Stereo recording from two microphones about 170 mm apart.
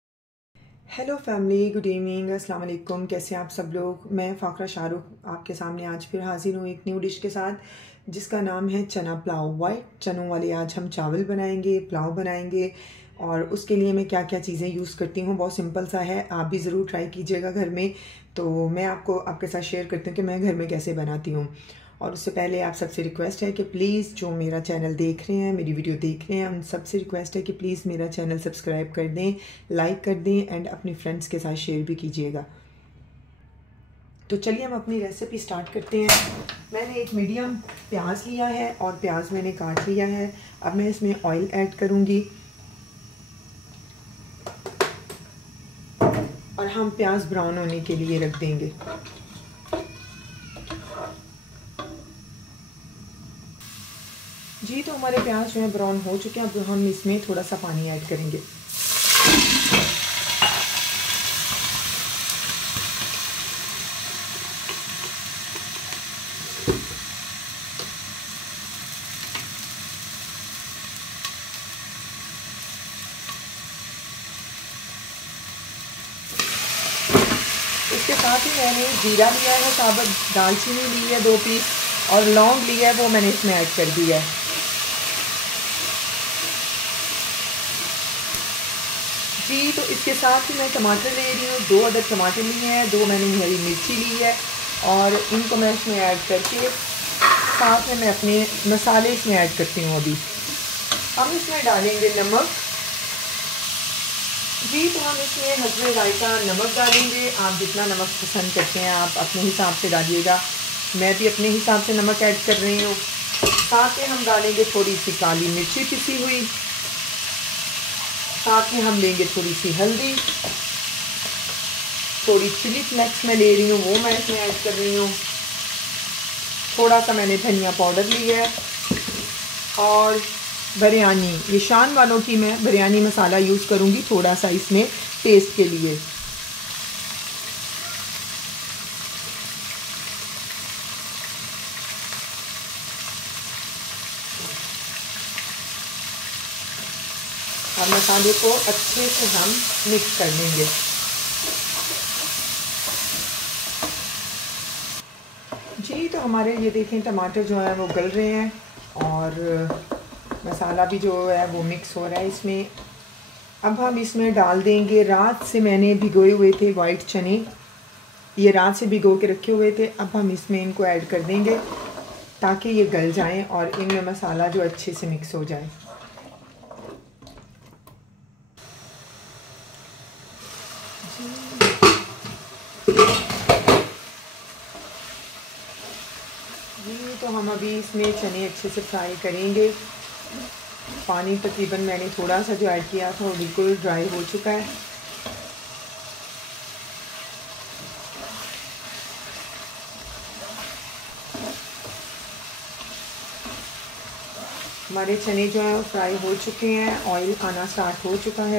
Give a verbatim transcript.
Hello family, good evening, अस्सलाम वालेकुम। कैसे हैं आप सब लोग। मैं फ़ाकरा शाहरुख आपके सामने आज फिर हाजिर हूँ एक न्यू डिश के साथ जिसका नाम है चना पुलाव। वाइट चनों वाले आज हम चावल बनाएंगे, पुलाव बनाएंगे। और उसके लिए मैं क्या क्या चीज़ें यूज़ करती हूँ बहुत सिंपल सा है, आप भी ज़रूर ट्राई कीजिएगा घर में। तो मैं आपको आपके साथ शेयर करती हूँ कि मैं घर में कैसे बनाती हूँ। और उससे पहले आप सबसे रिक्वेस्ट है कि प्लीज़ जो मेरा चैनल देख रहे हैं, मेरी वीडियो देख रहे हैं, उन सबसे रिक्वेस्ट है कि प्लीज़ मेरा चैनल सब्सक्राइब कर दें, लाइक कर दें एंड अपनी फ्रेंड्स के साथ शेयर भी कीजिएगा। तो चलिए हम अपनी रेसिपी स्टार्ट करते हैं। मैंने एक मीडियम प्याज लिया है और प्याज मैंने काट लिया है। अब मैं इसमें ऑयल ऐड करूँगी और हम प्याज ब्राउन होने के लिए रख देंगे। जी तो हमारे प्याज जो है ब्राउन हो चुके हैं। अब हम इसमें थोड़ा सा पानी ऐड करेंगे। इसके साथ ही मैंने जीरा लिया है, साबुत दालचीनी ली है दो पीस और लौंग लिया है, वो मैंने इसमें ऐड कर दिया है। जी तो इसके साथ ही मैं टमाटर ले रही हूँ, दो अदर टमाटर लिए हैं, दो मैंने हरी मिर्ची ली है और इनको मैं इसमें ऐड करके साथ में मैं अपने मसाले इसमें ऐड करती हूँ। अभी हम इसमें डालेंगे नमक। जी तो हम इसमें हस्बे जायका नमक डालेंगे। आप जितना नमक पसंद करते हैं आप अपने हिसाब से डालिएगा। मैं भी अपने हिसाब से नमक ऐड कर रही हूँ। साथ में हम डालेंगे थोड़ी सी काली मिर्ची पिसी हुई, साथ में हम लेंगे थोड़ी सी हल्दी, थोड़ी चिली फ्लेक्स मैं ले रही हूँ वो मैं इसमें ऐड कर रही हूँ। थोड़ा सा मैंने धनिया पाउडर लिया है और बिरयानी, ये शान वालों की मैं बिरयानी मसाला यूज़ करूँगी थोड़ा सा इसमें टेस्ट के लिए। और मसाले को अच्छे से हम मिक्स कर लेंगे। जी तो हमारे ये देखें टमाटर जो है वो गल रहे हैं और मसाला भी जो है वो मिक्स हो रहा है इसमें। अब हम इसमें डाल देंगे, रात से मैंने भिगोए हुए थे वाइट चने, ये रात से भिगो के रखे हुए थे। अब हम इसमें इनको ऐड कर देंगे ताकि ये गल जाएं और इनमें मसाला जो अच्छे से मिक्स हो जाए। जी तो हम अभी इसमें चने अच्छे से फ्राई करेंगे। पानी तकरीबन मैंने थोड़ा सा जो ऐड किया था वो बिल्कुल ड्राई हो चुका है। हमारे चने जो हैं फ्राई हो चुके हैं, ऑयल आना स्टार्ट हो चुका है।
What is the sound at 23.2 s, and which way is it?
Speech, 40° left (ahead or behind).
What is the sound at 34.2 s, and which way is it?
Speech, 35° left (ahead or behind).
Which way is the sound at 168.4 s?
40° left (ahead or behind).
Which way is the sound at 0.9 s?
40° left (ahead or behind).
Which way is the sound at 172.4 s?
45° left (ahead or behind).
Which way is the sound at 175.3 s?
45° left (ahead or behind).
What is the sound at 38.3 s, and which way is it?
Speech, 35° left (ahead or behind).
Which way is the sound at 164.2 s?
45° left (ahead or behind).